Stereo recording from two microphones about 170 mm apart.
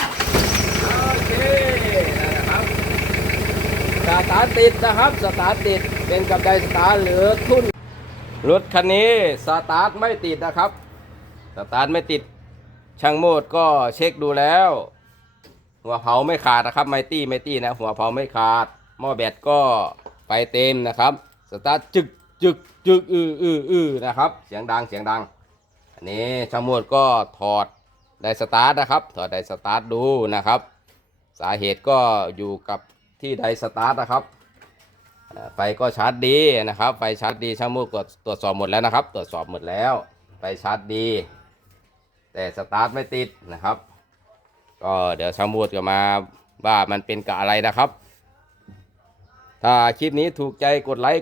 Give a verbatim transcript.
โอเคนะครับสตาร์ทติดนะครับสตาร์ทติดเป็นกับไดสตาร์ทหรือทุ่นรถคันนี้สตาร์ทไม่ติดนะครับสตาร์ทไม่ติดช่างโมดก็เช็คดูแล้วหัวเผาไม่ขาดนะครับไมตี้ไมตี้นะหัวเผาไม่ขาดหม้อแบตก็ไปเต็มนะครับสตาร์ทจึกจึกจึกอืออืออือนะครับเสียงดังเสียงดังอันนี้ช่างโมดก็ถอดไดสตาร์ทนะครับถอดไดสตาร์ทดูนะครับสาเหตุก็อยู่กับที่ไดสตาร์ทนะครับไฟก็ชาร์จดีนะครับไฟชาร์จดีช่างโมดตรวจสอบหมดแล้วนะครับตรวจสอบหมดแล้วไฟชาร์จดีแต่สตาร์ทไม่ติดนะครับก็เดี๋ยวช่างโมดก็มาว่ามันเป็นกับอะไรนะครับถ้าคลิปนี้ถูกใจกดไลค์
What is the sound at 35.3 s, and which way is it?
Speech, 10° left (ahead or behind).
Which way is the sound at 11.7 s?
5° left (ahead or behind).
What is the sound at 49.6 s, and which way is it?
Speech, 15° left (ahead or behind).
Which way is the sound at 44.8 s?
10° left (ahead or behind).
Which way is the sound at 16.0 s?
10° left (ahead or behind).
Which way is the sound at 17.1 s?
10° left (ahead or behind).